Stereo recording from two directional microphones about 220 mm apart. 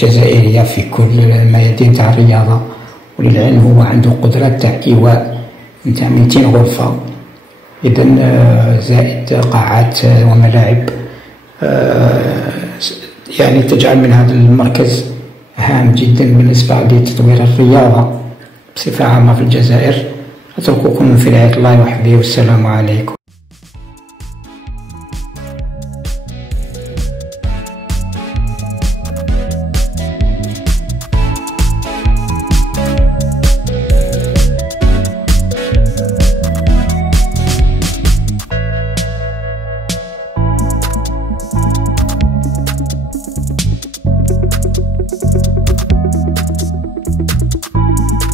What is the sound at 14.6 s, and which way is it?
Speech, 20° left (ahead or behind).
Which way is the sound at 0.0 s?
25° left (ahead or behind).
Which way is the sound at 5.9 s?
20° left (ahead or behind).